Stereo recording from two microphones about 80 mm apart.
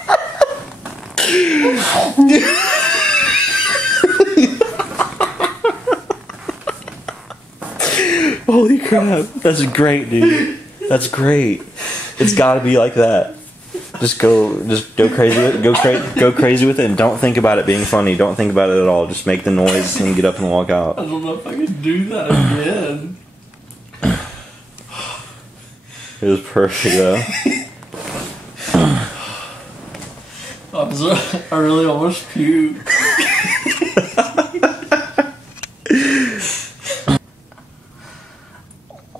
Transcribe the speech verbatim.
Holy crap. That's great, dude. That's great. It's gotta be like that. Just go just go crazy with it. Go cra go crazy with it and don't think about it being funny. Don't think about it at all. Just make the noise and get up and walk out. I don't know if I can do that again. It was perfect though. I'm so, I really almost puked.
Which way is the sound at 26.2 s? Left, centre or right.
Centre.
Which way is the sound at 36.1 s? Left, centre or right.
Centre.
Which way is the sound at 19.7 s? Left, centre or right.
Centre.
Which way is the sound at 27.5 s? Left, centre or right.
Centre.